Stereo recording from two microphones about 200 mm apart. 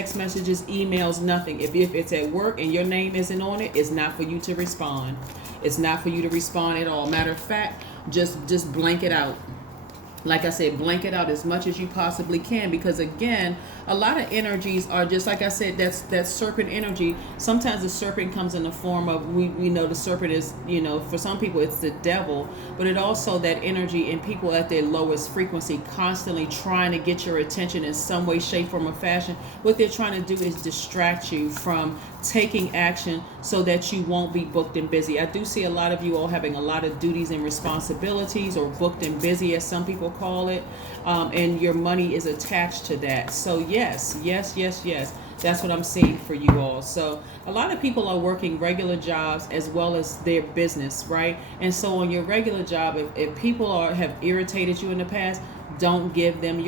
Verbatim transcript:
text messages, emails, nothing. If, if it's at work and your name isn't on it, it's not for you to respond. It's not for you to respond at all. Matter of fact, just just blank it out. Like I said, blank it out as much as you possibly can, because again, a lot of energies are just, like I said, that's that serpent energy. Sometimes the serpent comes in the form of, we, we know the serpent is, you know, for some people it's the devil, but it also that energy in people at their lowest frequency, constantly trying to get your attention in some way, shape, form, or fashion. What they're trying to do is distract you from taking action so that you won't be booked and busy. I do see a lot of you all having a lot of duties and responsibilities, or booked and busy as some people call it, um, and your money is attached to that. So yes, yes, yes, yes, that's what I'm seeing for you all. So a lot of people are working regular jobs as well as their business, right? And so on your regular job, if, if people are have irritated you in the past, don't give them your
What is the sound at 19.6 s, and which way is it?
Speech, 35° right (ahead or behind).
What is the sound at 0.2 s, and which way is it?
Speech, 35° right (ahead or behind).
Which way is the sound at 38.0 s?
35° right (ahead or behind).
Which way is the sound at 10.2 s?
50° right (ahead or behind).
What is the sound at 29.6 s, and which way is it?
Speech, 35° right (ahead or behind).